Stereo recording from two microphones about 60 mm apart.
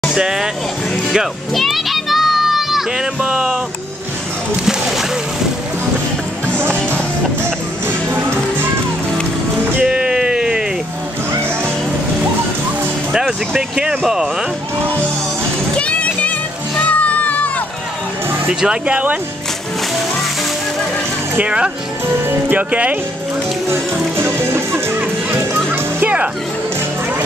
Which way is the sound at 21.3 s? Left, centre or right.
Centre.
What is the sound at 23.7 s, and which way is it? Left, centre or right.
Speech, right.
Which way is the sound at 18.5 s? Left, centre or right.
Centre.